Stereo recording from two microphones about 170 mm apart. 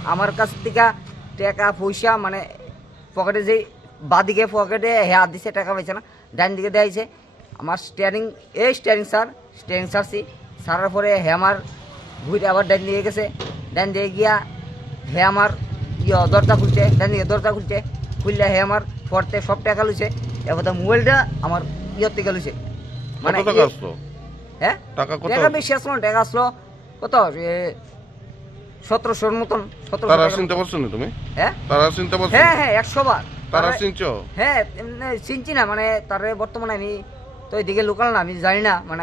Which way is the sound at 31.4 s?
20° left (ahead or behind).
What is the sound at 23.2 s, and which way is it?
Speech, 10° left (ahead or behind).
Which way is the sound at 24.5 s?
20° left (ahead or behind).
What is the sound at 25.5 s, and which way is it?
Speech, 25° left (ahead or behind).